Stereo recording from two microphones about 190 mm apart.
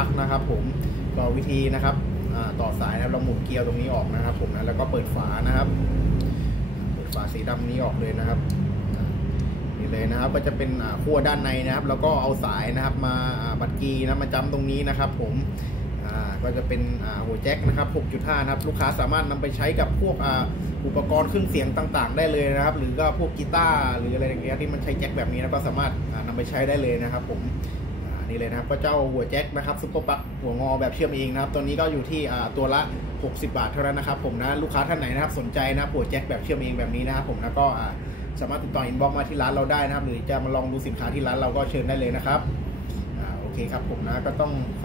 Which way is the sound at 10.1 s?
45° left (ahead or behind).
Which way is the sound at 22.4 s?
45° left (ahead or behind).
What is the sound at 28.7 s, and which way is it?
Speech, 45° left (ahead or behind).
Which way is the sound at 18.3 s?
45° left (ahead or behind).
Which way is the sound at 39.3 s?
45° left (ahead or behind).